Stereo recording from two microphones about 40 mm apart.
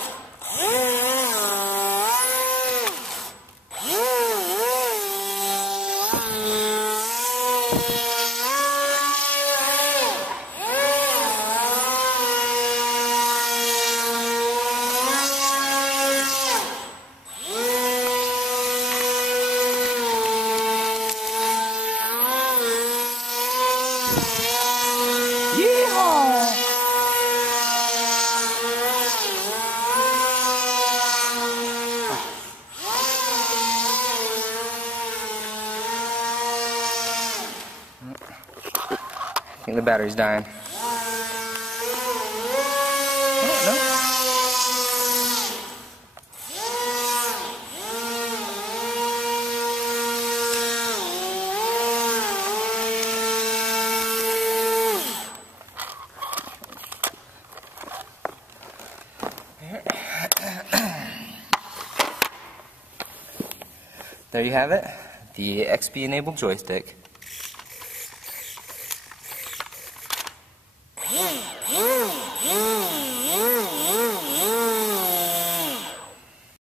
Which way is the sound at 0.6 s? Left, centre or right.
Left.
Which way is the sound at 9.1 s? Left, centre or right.
Left.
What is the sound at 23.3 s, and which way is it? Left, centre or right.
Wood, centre.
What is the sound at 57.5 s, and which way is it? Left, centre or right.
Walk, right.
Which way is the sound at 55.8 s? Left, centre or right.
Right.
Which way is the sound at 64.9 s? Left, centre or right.
Right.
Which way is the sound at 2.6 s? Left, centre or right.
Left.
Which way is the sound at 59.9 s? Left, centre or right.
Right.